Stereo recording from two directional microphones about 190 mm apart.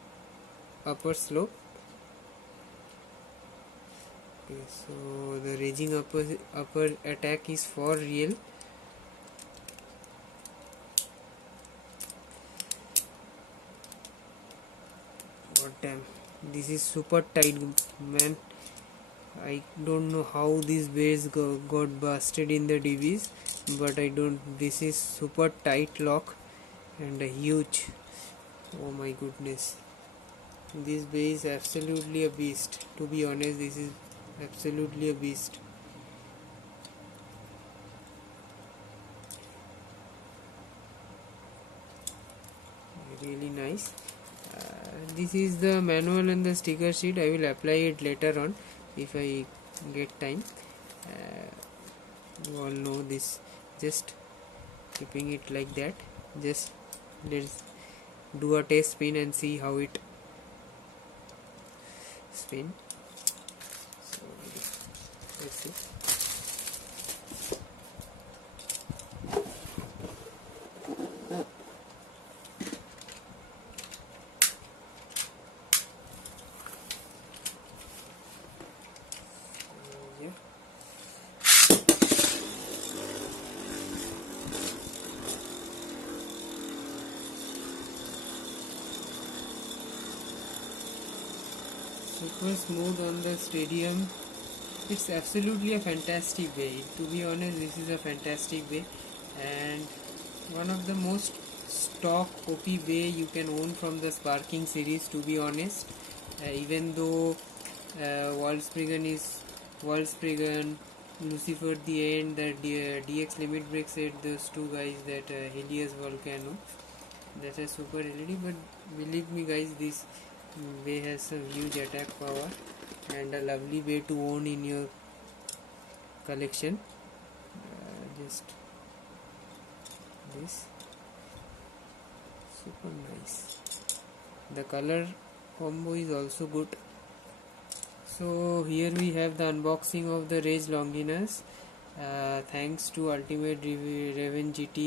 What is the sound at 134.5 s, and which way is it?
Speech, 35° left (ahead or behind).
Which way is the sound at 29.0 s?
35° left (ahead or behind).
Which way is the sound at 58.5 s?
45° left (ahead or behind).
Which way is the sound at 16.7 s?
50° left (ahead or behind).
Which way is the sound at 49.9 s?
45° left (ahead or behind).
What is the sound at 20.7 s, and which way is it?
Speech, 45° left (ahead or behind).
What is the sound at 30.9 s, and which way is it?
Speech, 35° left (ahead or behind).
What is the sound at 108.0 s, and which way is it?
Speech, 40° left (ahead or behind).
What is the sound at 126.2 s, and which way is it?
Speech, 45° left (ahead or behind).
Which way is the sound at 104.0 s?
35° left (ahead or behind).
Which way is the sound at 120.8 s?
40° left (ahead or behind).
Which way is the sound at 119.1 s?
35° left (ahead or behind).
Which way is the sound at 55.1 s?
50° left (ahead or behind).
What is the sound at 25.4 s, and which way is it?
Speech, 45° left (ahead or behind).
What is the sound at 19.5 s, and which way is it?
Speech, 45° left (ahead or behind).